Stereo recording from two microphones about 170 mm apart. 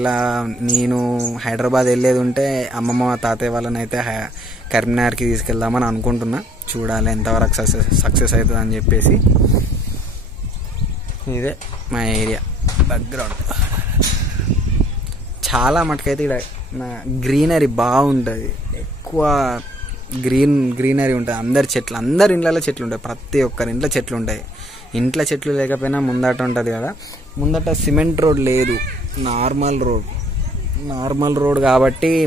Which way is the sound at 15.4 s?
5° right (ahead or behind).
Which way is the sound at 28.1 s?
20° right (ahead or behind).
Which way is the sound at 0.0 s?
Centre (ahead or behind).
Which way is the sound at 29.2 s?
40° right (ahead or behind).